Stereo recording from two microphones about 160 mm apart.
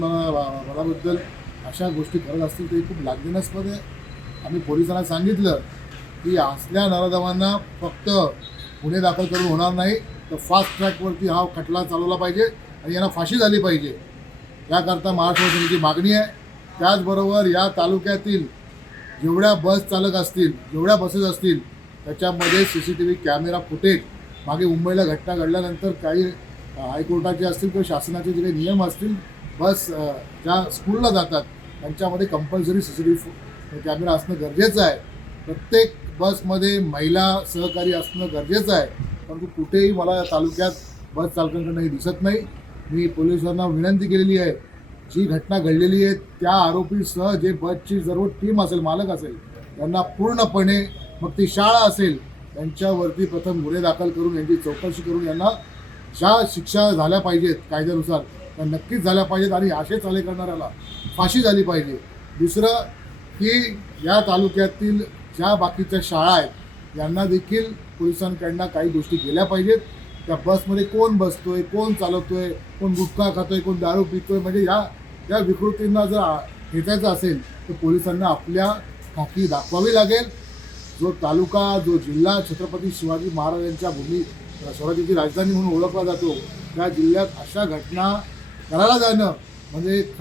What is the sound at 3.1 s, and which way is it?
Speech, 5° right (ahead or behind).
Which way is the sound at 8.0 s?
35° right (ahead or behind).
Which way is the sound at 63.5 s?
10° right (ahead or behind).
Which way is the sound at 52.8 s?
10° right (ahead or behind).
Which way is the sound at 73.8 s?
10° right (ahead or behind).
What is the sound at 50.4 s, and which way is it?
A man's voice, 10° right (ahead or behind).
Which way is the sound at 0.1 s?
5° right (ahead or behind).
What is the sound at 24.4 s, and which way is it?
Speech, 10° right (ahead or behind).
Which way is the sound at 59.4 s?
10° right (ahead or behind).